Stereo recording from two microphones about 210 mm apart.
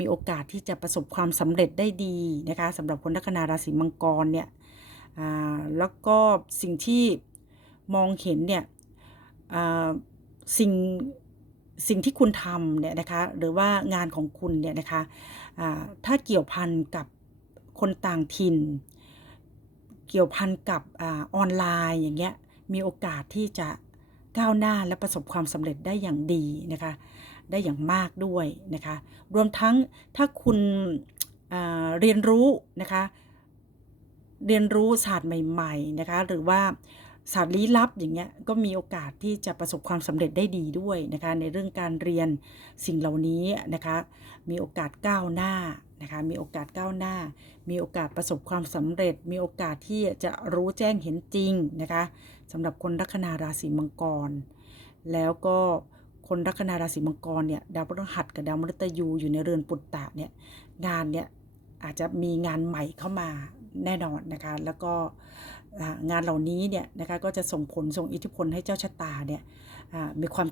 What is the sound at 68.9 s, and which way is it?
A woman's voice, 25° right (ahead or behind).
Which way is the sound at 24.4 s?
30° right (ahead or behind).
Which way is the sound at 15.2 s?
30° right (ahead or behind).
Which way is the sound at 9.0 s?
30° right (ahead or behind).